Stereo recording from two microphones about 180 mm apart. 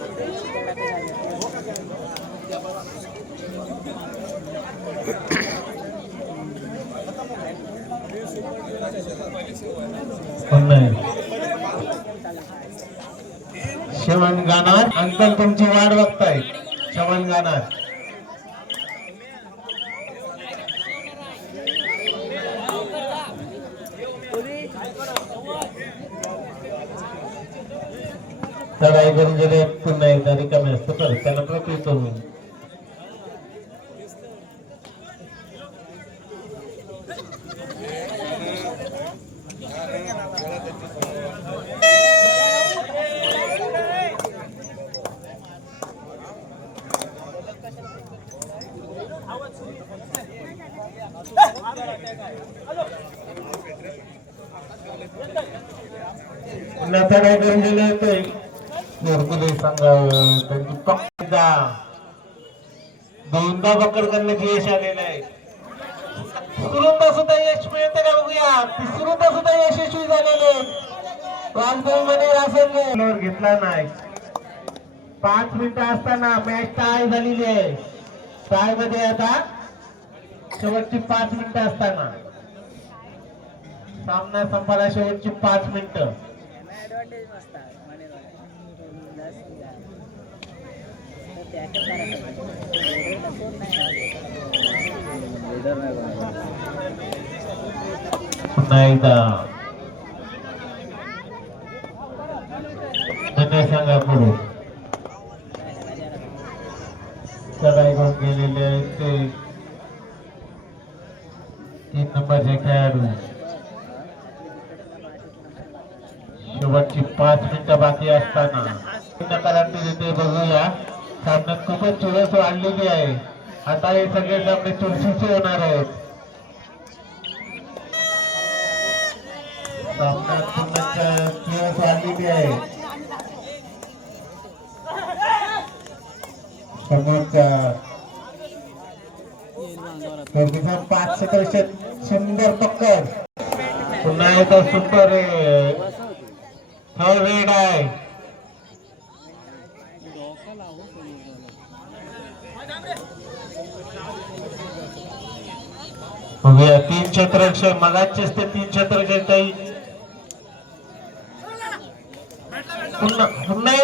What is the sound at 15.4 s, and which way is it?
A man's voice, 45° right (ahead or behind).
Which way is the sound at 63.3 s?
45° right (ahead or behind).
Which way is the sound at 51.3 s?
15° left (ahead or behind).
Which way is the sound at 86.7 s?
60° left (ahead or behind).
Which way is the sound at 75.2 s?
50° right (ahead or behind).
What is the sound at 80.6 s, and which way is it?
A man's voice, 45° right (ahead or behind).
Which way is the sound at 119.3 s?
30° right (ahead or behind).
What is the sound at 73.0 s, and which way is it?
A man's voice, 50° right (ahead or behind).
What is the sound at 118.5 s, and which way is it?
A man's voice, 90° left.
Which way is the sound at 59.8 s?
25° right (ahead or behind).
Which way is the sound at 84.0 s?
40° right (ahead or behind).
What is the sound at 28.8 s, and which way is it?
A man's voice, 55° right (ahead or behind).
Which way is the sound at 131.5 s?
50° right (ahead or behind).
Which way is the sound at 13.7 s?
45° right (ahead or behind).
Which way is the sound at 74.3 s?
30° left (ahead or behind).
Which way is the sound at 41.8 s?
30° left (ahead or behind).